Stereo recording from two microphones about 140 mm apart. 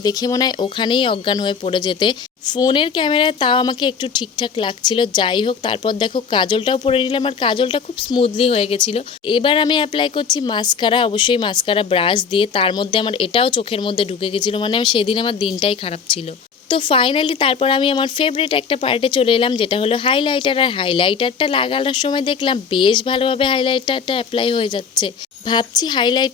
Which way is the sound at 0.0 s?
30° left (ahead or behind).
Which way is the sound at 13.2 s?
40° left (ahead or behind).